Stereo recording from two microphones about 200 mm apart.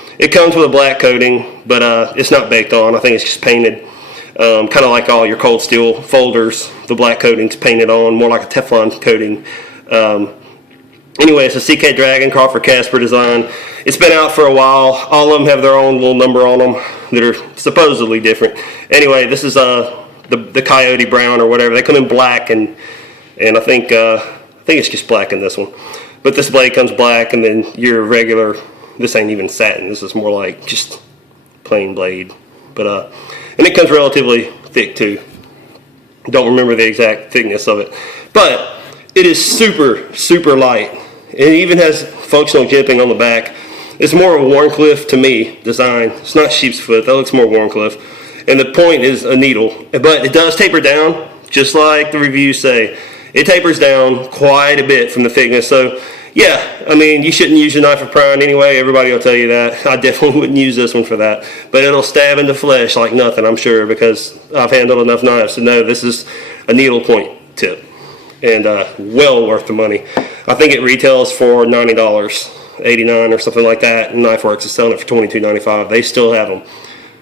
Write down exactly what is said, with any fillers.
It comes with a black coating, but uh, it's not baked on. I think it's just painted. Um, kind of like all your cold steel folders, the black coating's painted on, more like a Teflon coating. Um, anyway, it's a C K Dragon Crawford Casper design. It's been out for a while. All of them have their own little number on them that are supposedly different. Anyway, this is uh, the, the Coyote Brown or whatever. They come in black, and and I think uh, I think it's just black in this one. But this blade comes black, and then your regular, this ain't even satin. This is more like just plain blade. But uh, and it comes relatively thick too. Don't remember the exact thickness of it, but it is super super light. It even has functional jimping on the back. It's more of a Wharncliffe to me design. It's not sheep's foot. That looks more Wharncliffe. And the point is a needle, but it does taper down, just like the reviews say. It tapers down quite a bit from the thickness. So yeah, I mean, you shouldn't use your knife for prying anyway. Everybody will tell you that. I definitely wouldn't use this one for that. But it'll stab into flesh like nothing, I'm sure, because I've handled enough knives to know this is a needle point tip. And uh, well worth the money. I think it retails for ninety dollars, eighty-nine dollars or something like that. And KnifeWorks is selling it for twenty-two ninety-five. They still have them.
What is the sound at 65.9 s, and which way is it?
Speech, 35° right (ahead or behind).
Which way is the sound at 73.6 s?
55° right (ahead or behind).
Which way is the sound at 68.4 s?
60° right (ahead or behind).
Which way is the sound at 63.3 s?
60° right (ahead or behind).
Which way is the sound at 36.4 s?
45° right (ahead or behind).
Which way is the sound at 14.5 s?
60° right (ahead or behind).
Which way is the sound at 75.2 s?
65° right (ahead or behind).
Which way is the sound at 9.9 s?
45° right (ahead or behind).